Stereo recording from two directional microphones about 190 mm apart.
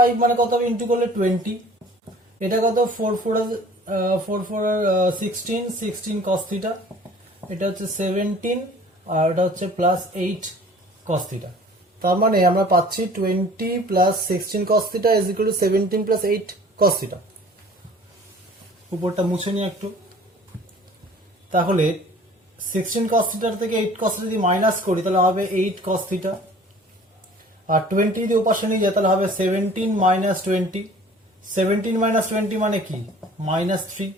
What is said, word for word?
Five মানে কত হবে ইন্টু করলে টোয়েন্টি, এটা কত four four four four sixteen, sixteen cos theta, এটা হচ্ছে সেভেন্টিন আর এটা হচ্ছে প্লাস এইট কস থিটা। তার মানে আমরা পাচ্ছি twenty plus sixteen cos theta is equal to seventeen plus eight cos theta. উপরটা মুছে নিই একটু। তাহলে সিক্সটিন কস থিটার থেকে এইট কস যদি মাইনাস করি তাহলে হবে এইট কস থিটা, আর টোয়েন্টি যদি উপাশে নিয়ে যায় তাহলে হবে seventeen minus twenty, seventeen minus twenty মানে কি মাইনাস থ্রি,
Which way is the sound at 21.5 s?
45° right (ahead or behind).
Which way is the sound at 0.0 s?
45° right (ahead or behind).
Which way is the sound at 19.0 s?
35° right (ahead or behind).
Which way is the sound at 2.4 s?
45° right (ahead or behind).